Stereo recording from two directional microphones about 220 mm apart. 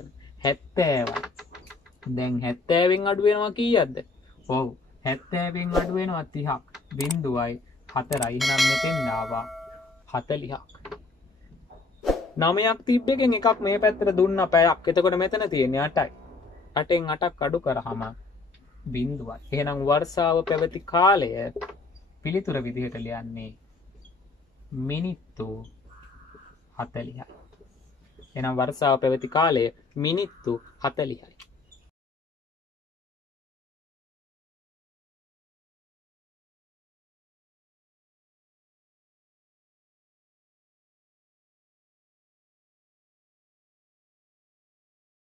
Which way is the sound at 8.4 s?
Centre (ahead or behind).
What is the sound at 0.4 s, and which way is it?
A man's voice, 15° left (ahead or behind).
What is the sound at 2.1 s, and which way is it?
Speech, 15° left (ahead or behind).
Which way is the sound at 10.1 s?
15° left (ahead or behind).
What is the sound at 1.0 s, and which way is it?
Speech, centre (ahead or behind).